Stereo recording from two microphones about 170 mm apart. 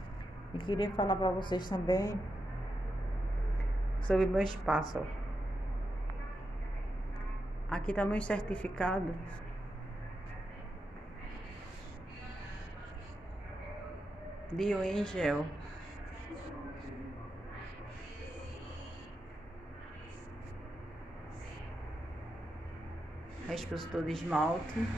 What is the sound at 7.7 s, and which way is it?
A woman's voice, 5° left (ahead or behind).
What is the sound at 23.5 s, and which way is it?
Speech, centre (ahead or behind).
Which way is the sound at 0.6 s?
30° left (ahead or behind).